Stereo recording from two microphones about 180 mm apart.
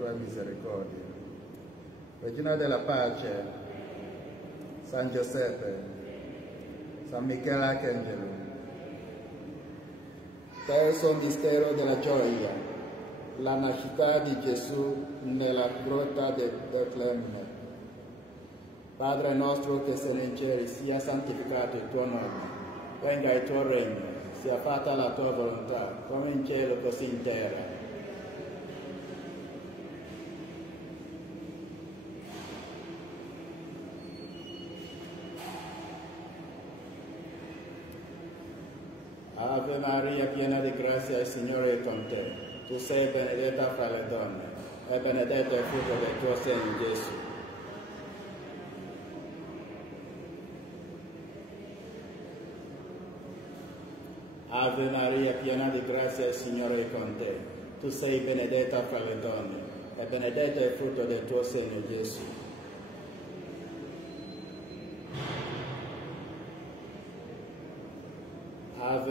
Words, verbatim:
Tua misericordia. Regina della pace, San Giuseppe, San Michele Arcangelo. Terzo mistero della gioia, la nascita di Gesù nella grotta di Betlemme. Padre nostro che sei in cielo, sia santificato il tuo nome, venga il tuo regno, sia fatta la tua volontà, come in cielo così in terra. Ave Maria, piena di grazia, il Signore è con te. Tu sei benedetta fra le donne, e benedetto è il frutto del tuo seno, Gesù. Ave Maria, piena di grazia, il Signore è con te. Tu sei benedetta fra le donne, e benedetto è il frutto del tuo seno, Gesù. Ave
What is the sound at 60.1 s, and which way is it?
A man's voice, 30° left (ahead or behind).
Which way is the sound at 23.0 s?
30° left (ahead or behind).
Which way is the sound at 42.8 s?
30° left (ahead or behind).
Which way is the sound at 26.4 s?
30° left (ahead or behind).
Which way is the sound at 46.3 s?
30° left (ahead or behind).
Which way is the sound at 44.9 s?
30° left (ahead or behind).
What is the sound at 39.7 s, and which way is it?
A man's voice, 30° left (ahead or behind).